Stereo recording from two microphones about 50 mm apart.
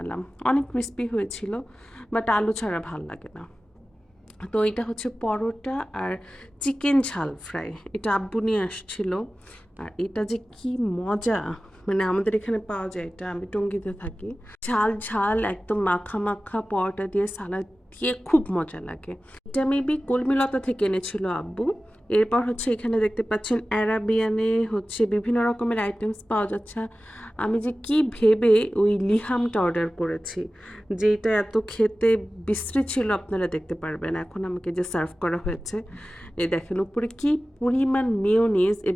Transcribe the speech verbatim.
বানালাম, অনেক ক্রিস্পি হয়েছিল, বাট আলু ছাড়া ভাল লাগে না। তো এটা হচ্ছে পরোটা আর চিকেন ঝাল ফ্রাই, এটা আব্বু নিয়ে আসছিল। আর এটা যে কি মজা, মানে আমাদের এখানে পাওয়া যায় এটা, আমি টঙ্গীতে থাকি। ঝাল ঝাল একদম মাখা মাখা পরোটা দিয়ে সালাদ দিয়ে খুব মজা লাগে। এটা মেবি কলমিলতা থেকে এনেছিল আব্বু। এরপর হচ্ছে এখানে দেখতে পাচ্ছেন অ্যারাবিয়ানে হচ্ছে বিভিন্ন রকমের আইটেমস পাওয়া যাচ্ছে। আমি যে কি ভেবে ওই লিহামটা অর্ডার করেছি, যে এটা এত খেতে বিশ্রী ছিল আপনারা দেখতে পারবেন। এখন আমাকে যে সার্ভ করা হয়েছে, এই দেখেন উপরে কি পরিমাণ মেয়োনিজ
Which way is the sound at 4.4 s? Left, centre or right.
Centre.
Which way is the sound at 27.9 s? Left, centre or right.
Centre.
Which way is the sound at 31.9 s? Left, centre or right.
Left.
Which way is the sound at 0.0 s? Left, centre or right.
Left.